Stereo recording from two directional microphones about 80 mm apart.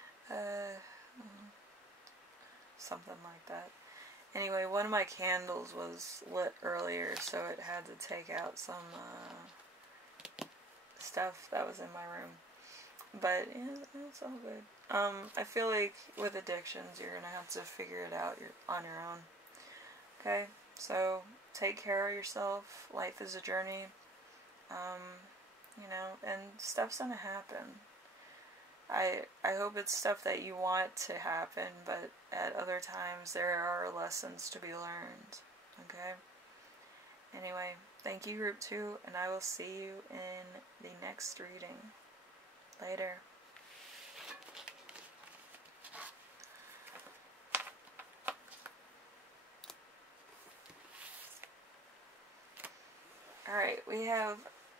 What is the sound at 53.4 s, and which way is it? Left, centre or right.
Speech, right.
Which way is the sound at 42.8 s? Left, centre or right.
Right.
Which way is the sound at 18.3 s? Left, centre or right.
Right.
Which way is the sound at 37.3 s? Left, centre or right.
Right.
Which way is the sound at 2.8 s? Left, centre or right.
Right.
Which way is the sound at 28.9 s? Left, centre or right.
Right.